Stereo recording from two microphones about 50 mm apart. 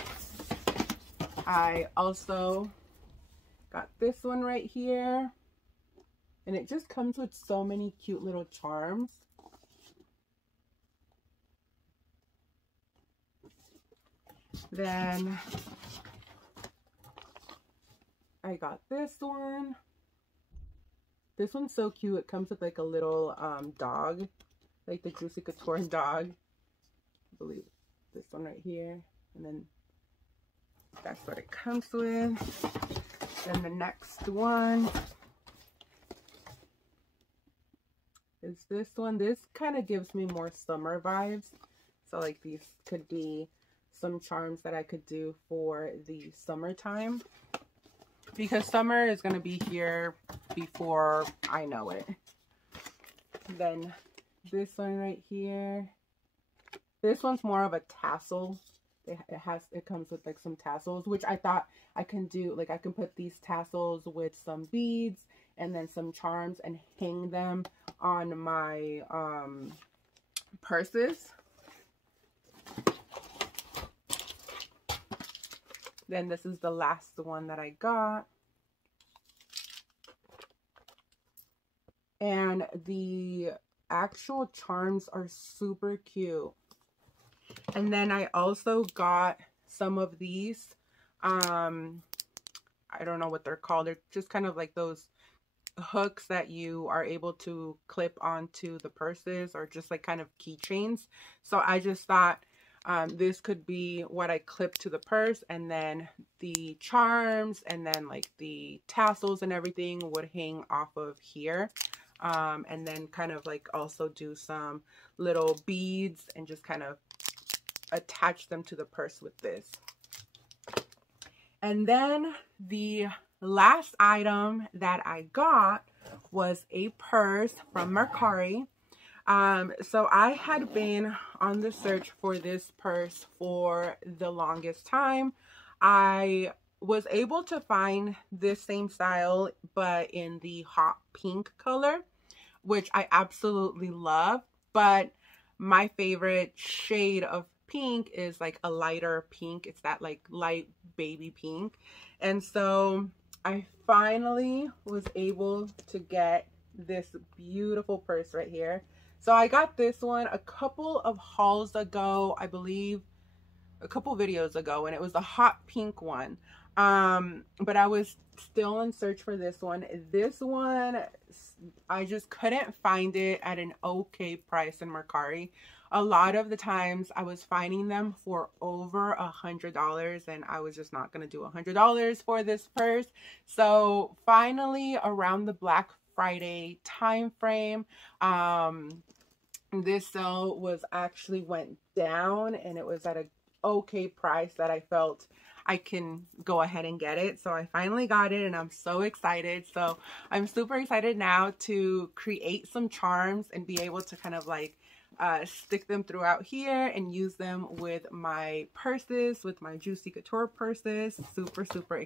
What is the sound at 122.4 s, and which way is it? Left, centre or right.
Speech, right.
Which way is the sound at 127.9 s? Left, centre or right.
Right.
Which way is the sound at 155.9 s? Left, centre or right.
Right.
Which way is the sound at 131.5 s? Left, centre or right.
Right.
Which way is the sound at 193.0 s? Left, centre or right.
Centre.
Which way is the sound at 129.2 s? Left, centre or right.
Right.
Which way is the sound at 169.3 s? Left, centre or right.
Right.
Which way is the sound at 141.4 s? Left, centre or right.
Centre.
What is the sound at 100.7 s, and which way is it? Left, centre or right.
Speech, right.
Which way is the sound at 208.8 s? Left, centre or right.
Centre.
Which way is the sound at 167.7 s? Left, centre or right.
Right.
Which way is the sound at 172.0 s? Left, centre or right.
Centre.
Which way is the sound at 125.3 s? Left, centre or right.
Right.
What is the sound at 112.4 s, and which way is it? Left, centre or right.
Speech, right.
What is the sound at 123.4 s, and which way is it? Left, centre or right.
Speech, centre.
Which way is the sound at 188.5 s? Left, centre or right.
Centre.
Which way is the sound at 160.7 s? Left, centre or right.
Centre.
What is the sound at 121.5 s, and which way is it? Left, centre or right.
Speech, right.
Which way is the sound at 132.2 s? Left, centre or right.
Right.